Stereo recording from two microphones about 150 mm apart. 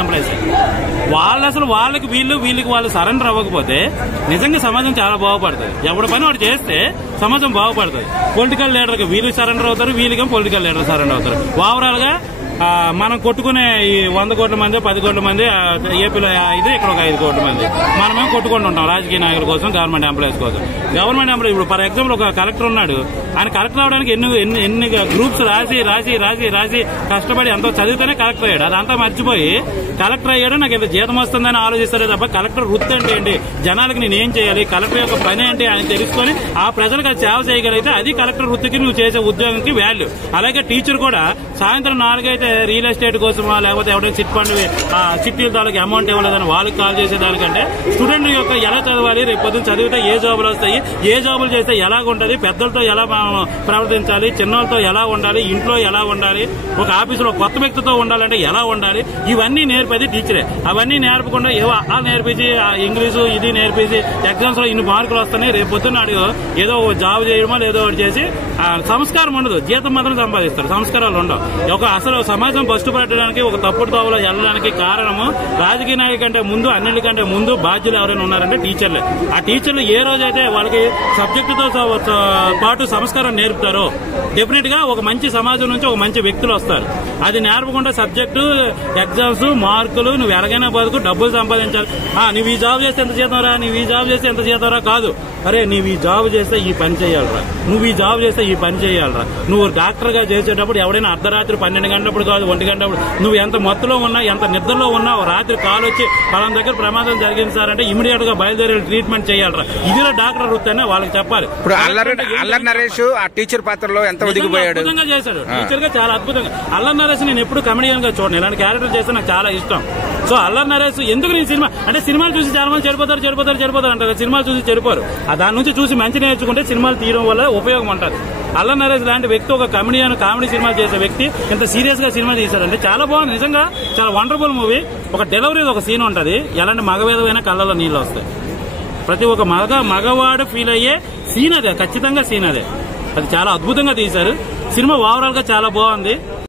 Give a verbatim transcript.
వాళ్ళు అసలు వాళ్ళకి వీళ్ళు వీళ్ళకి వాళ్ళు సరెండర్ అవ్వకపోతే నిజంగా సమాజం చాలా బాగుపడుతుంది. ఎవరి పని వాడు చేస్తే సమాజం బాగుపడుతుంది. పొలిటికల్ లీడర్కి వీళ్ళు సరెండర్ అవుతారు, వీళ్ళకి పొలిటికల్ లీడర్ సరెండర్ అవుతారు. ఓవరాల్ గా మనం కొట్టుకునే ఈ వంద కోట్ల మంది పది కోట్ల మంది ఏపీలో ఐదు ఇక్కడ ఒక ఐదు కోట్ల మంది మనమే కొట్టుకుంటూ ఉంటాం రాజకీయ నాయకుల కోసం, గవర్నమెంట్ ఎంప్లాయీస్ కోసం. గవర్నమెంట్ ఎంప్లాయీ ఇప్పుడు ఫర్ ఎగ్జాంపుల్ ఒక కలెక్టర్ ఉన్నాడు, ఆయన కలెక్టర్ అవడానికి ఎన్ని ఎన్ని ఎన్ని గ్రూప్స్ రాసి రాసి రాసి రాసి కష్టపడి ఎంతో చదివితేనే కలెక్టర్ అయ్యాడు. అదంతా మర్చిపోయి కలెక్టర్ అయ్యాడు నాకు ఎంత జీతం వస్తుందని ఆలోచిస్తారే తప్ప కలెక్టర్ వృత్తి అంటే ఏంటి, జనాలకి నేను ఏం చేయాలి, కలెక్టర్ యొక్క పని ఏంటి అని తెలుసుకొని ఆ ప్రజలకు అది సేవ చేయగలిగితే అది కలెక్టర్ వృత్తికి నువ్వు చేసే ఉద్యోగానికి వాల్యూ. అలాగే టీచర్ కూడా సాయంత్రం నాలుగైతే రియల్ ఎస్టేట్ కోసమా లేకపోతే ఎవరైనా చిట్ ఫండ్ చిట్టీల తాలూకు అమౌంట్ ఇవ్వలేదని వాళ్ళకి కాల్ చేసేదానికంటే స్టూడెంట్ యొక్క ఎలా చదవాలి, రేపు పొద్దున్న చదివితే ఏ జాబులు వస్తాయి, ఏ జాబులు చేస్తే ఎలాగుంటది, పెద్దలతో ఎలా ప్రవర్తించాలి, చిన్నలతో ఎలా ఉండాలి, ఇంట్లో ఎలా ఉండాలి, ఒక ఆఫీసులో కొత్త వ్యక్తితో ఉండాలంటే ఎలా ఉండాలి, ఇవన్నీ నేర్పేది టీచరే. అవన్నీ నేర్పకుండా ఏవో ఆ నేర్పించి ఇంగ్లీషు ఇది నేర్పించి ఎగ్జామ్స్ లో ఇన్ని మార్కులు వస్తున్నాయి, రేపు పొద్దున్న అడిగి ఏదో జాబ్ చేయడమో ఏదో ఒకటి చేసి సంస్కారం ఉండదు, జీతం మాత్రం సంపాదిస్తారు, సంస్కారాలు ఉండవు. ఒక అసలు సమాజం బస్టు పెట్టడానికి ఒక తప్పుడు తావులో వెళ్ళడానికి కారణము రాజకీయ నాయకుల కంటే ముందు అన్నిటికంటే ముందు బాధ్యులు ఎవరైనా ఉన్నారంటే టీచర్లే. ఆ టీచర్లు ఏ రోజైతే వాళ్ళకి సబ్జెక్టుతో పాటు సంస్కారం నేర్పుతారో డెఫినెట్ గా ఒక మంచి సమాజం నుంచి ఒక మంచి వ్యక్తులు వస్తారు. అది నేర్పకుండా సబ్జెక్టు ఎగ్జామ్స్ మార్కులు నువ్వు ఎలాగైనా బతుకు డబ్బులు సంపాదించాలి, నువ్వు ఈ జాబ్ చేస్తే ఎంత చేద్దాంరా, నువ్వు ఈ జాబ్ చేస్తే ఎంత చేద్దాంరా కాదు, అరే నువ్వు ఈ జాబ్ చేస్తే ఈ పని చేయాలరా, నువ్వు ఈ జాబ్ చేస్తే ఈ పని చేయాలరా. నువ్వు డాక్టర్ గా చేసేటప్పుడు ఎవడైనా అర్ధరాత్రి పన్నెండు గంటలప్పుడు కాదు ఒంటి గంటప్పుడు నువ్వు ఎంత మత్తులో ఉన్నా ఎంత నిద్రలో ఉన్నా రాత్రి కాల్ వచ్చి పలానా దగ్గర ప్రమాదం జరిగింది సార్ అంటే ఇమీడియట్ గా బయలుదేరి ట్రీట్మెంట్ చేయాలరా, ఇదిలో డాక్టర్ వృత్తి వాళ్ళకి చెప్పాలి. ఇప్పుడు అల్లరి నరేష్ ఆ టీచర్ పాత్రలో ఎంత అద్భుతంగా చేశాడు, టీచర్ గా చాలా అద్భుతంగా. అల్లరి నరేష్ నేను ఎప్పుడు కమెడియన్ గా చూడండి, ఇలాంటి క్యారెక్టర్ చేస్తే నాకు చాలా ఇష్టం. సో అల్లరి నరేష్ ఎందుకు నేను సినిమా అంటే సినిమాలు చూసి చాలా మంది చెడిపోతారు చెడిపోతారు చెడిపోతారు అంటారు, సినిమాలు చూసి చెడిపోరు. దాని నుంచి చూసి మంచి నేర్చుకుంటే సినిమాలు తీయడం వల్ల ఉపయోగం ఉంటుంది. అల్లరి నరేష్ లాంటి వ్యక్తి ఒక కమెడియన్ కామెడీ సినిమా చేసే వ్యక్తి ఇంత సీరియస్ గా సినిమా తీశారంటే చాలా బాగుంది, నిజంగా చాలా వండర్ఫుల్ మూవీ. ఒక డెలివరీ ఒక సీన్ ఉంటది, ఎలాంటి మగవేదమైన కళ్ళలో నీళ్ళు వస్తాయి, ప్రతి ఒక్క మగ మగవాడు ఫీల్ అయ్యే సీన్ అదే, ఖచ్చితంగా సీన్ అదే. అది చాలా అద్భుతంగా తీశారు. సినిమా ఓవరాల్ గా చాలా బాగుంది.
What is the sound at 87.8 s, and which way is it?
A man's voice, 40° right (ahead or behind).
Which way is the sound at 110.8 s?
45° right (ahead or behind).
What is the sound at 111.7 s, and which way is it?
Speech, centre (ahead or behind).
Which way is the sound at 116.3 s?
40° right (ahead or behind).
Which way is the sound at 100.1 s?
50° right (ahead or behind).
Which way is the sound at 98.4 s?
50° right (ahead or behind).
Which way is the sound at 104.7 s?
5° right (ahead or behind).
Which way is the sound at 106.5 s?
50° right (ahead or behind).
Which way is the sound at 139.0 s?
45° right (ahead or behind).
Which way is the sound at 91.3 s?
40° right (ahead or behind).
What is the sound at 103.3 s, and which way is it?
Speech, 40° right (ahead or behind).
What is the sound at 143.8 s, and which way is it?
A man's voice, 45° right (ahead or behind).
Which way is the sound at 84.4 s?
45° right (ahead or behind).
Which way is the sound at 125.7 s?
45° right (ahead or behind).